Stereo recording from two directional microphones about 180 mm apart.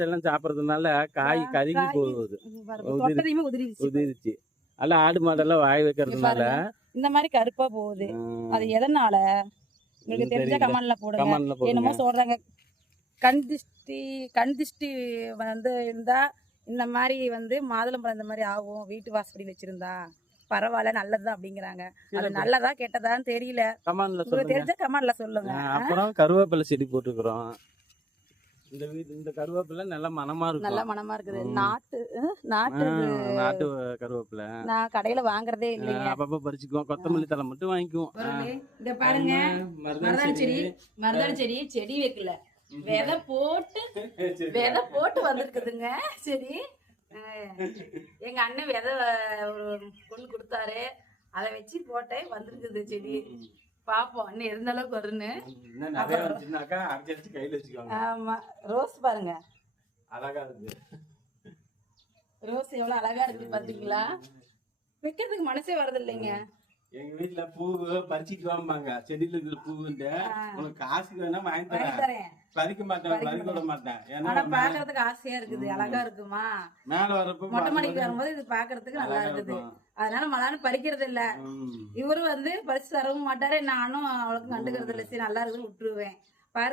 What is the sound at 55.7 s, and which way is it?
A woman's voice, 20° right (ahead or behind).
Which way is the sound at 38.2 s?
10° right (ahead or behind).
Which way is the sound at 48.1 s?
15° right (ahead or behind).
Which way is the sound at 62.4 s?
30° right (ahead or behind).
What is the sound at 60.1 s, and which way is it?
A man's voice, 5° right (ahead or behind).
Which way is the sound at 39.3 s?
50° right (ahead or behind).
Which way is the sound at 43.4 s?
40° right (ahead or behind).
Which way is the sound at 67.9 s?
25° right (ahead or behind).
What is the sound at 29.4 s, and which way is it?
Speech, centre (ahead or behind).